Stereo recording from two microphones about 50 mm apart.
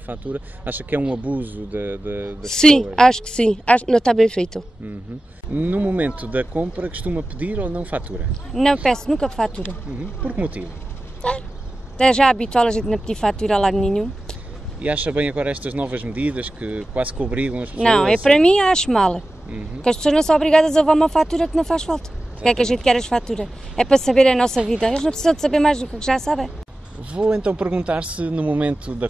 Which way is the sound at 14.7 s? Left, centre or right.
Right.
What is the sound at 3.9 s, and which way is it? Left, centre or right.
Speech, centre.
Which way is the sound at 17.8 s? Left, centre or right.
Centre.